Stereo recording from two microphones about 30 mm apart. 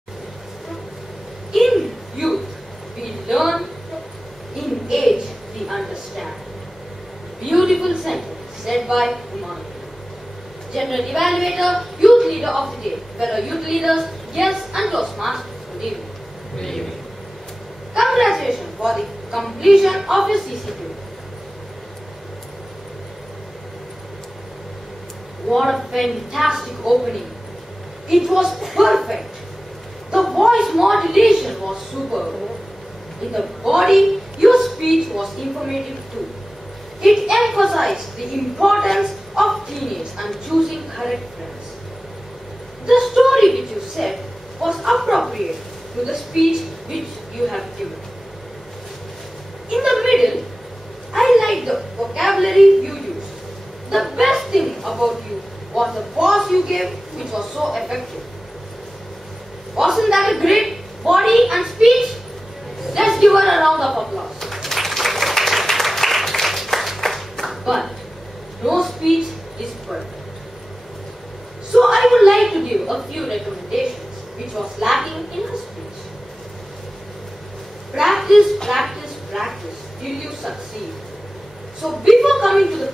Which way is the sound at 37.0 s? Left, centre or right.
Centre.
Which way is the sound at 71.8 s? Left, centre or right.
Centre.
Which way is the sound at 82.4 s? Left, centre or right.
Centre.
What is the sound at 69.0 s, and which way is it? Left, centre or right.
A woman's voice, centre.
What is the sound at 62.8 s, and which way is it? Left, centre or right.
A woman's voice, centre.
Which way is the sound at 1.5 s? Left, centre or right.
Centre.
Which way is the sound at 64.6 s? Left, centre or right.
Centre.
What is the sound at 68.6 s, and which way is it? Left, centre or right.
A woman's voice, centre.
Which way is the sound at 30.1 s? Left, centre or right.
Centre.